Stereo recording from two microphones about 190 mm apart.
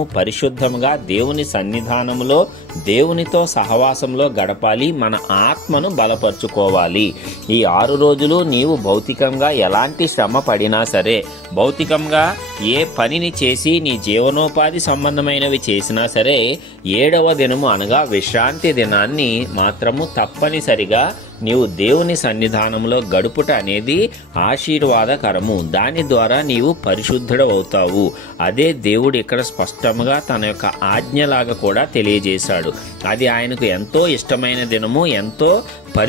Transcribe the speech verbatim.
పరిశుద్ధముగా దేవుని సన్నిధానములో దేవునితో సహవాసంలో గడపాలి. మన ఆత్మను బలపరుచుకోవాలి. ఈ ఆరు రోజులు నీవు భౌతికంగా ఎలాంటి శ్రమ పడినా సరే, భౌతికంగా ఏ పనిని చేసి నీ జీవనోపాధి సంబంధమైనవి చేసినా సరే, ఏడవ దినము అనగా విశ్రాంతి దినాన్ని మాత్రము తప్పనిసరిగా నీవు దేవుని సన్నిధానంలో గడుపుట అనేది ఆశీర్వాదకరము. దాని ద్వారా నీవు పరిశుద్ధుడవుతావు. అదే దేవుడు ఇక్కడ స్పష్టంగా తన యొక్క ఆజ్ఞలాగా కూడా తెలియజేశాడు. అది ఆయనకు ఎంతో ఇష్టమైన దినము, ఎంతో పరి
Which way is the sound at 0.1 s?
35° left (ahead or behind).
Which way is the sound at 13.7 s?
30° left (ahead or behind).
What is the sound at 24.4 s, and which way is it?
Speech, 40° left (ahead or behind).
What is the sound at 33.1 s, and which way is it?
Speech, 60° left (ahead or behind).